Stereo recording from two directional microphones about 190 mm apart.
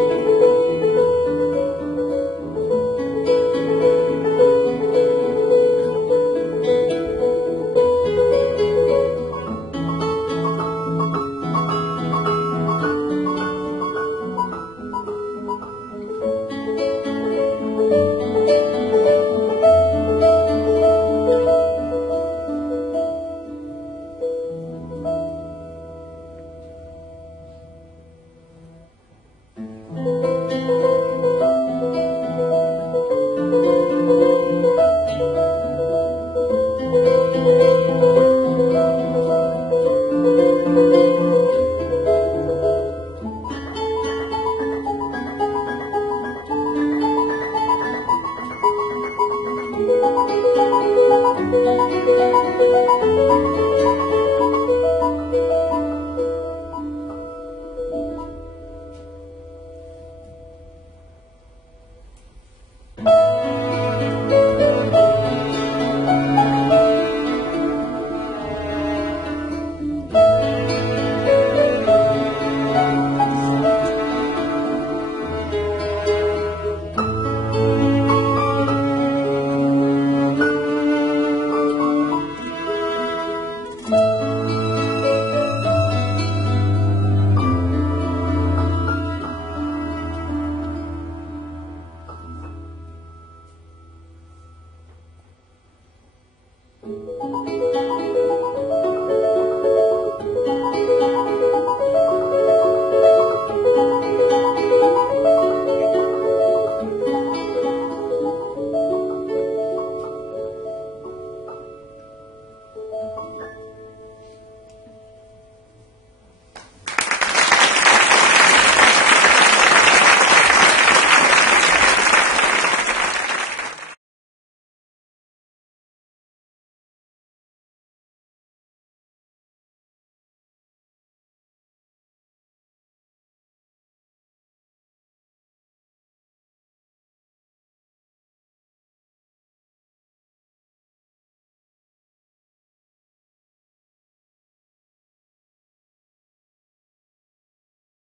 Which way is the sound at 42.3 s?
25° left (ahead or behind).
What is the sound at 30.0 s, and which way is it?
Music, 25° left (ahead or behind).